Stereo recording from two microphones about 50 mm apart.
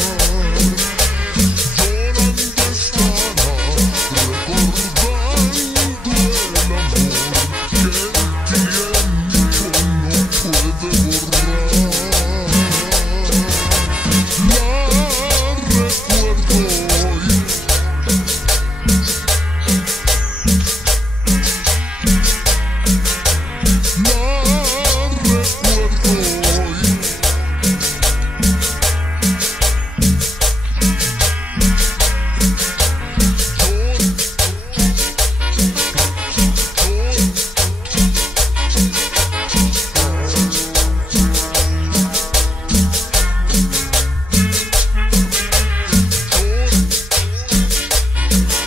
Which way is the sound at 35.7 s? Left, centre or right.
Right.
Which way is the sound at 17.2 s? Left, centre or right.
Centre.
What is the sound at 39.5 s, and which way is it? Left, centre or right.
Music, centre.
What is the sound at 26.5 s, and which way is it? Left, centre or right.
Music, right.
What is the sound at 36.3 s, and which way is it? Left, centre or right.
Music, centre.